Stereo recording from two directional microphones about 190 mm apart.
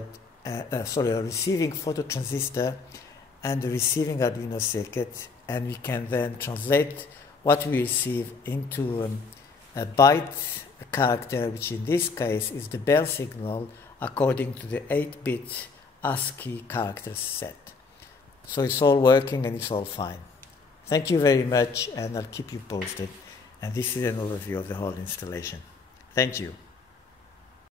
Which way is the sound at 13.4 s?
30° left (ahead or behind).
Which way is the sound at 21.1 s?
15° left (ahead or behind).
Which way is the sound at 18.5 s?
25° left (ahead or behind).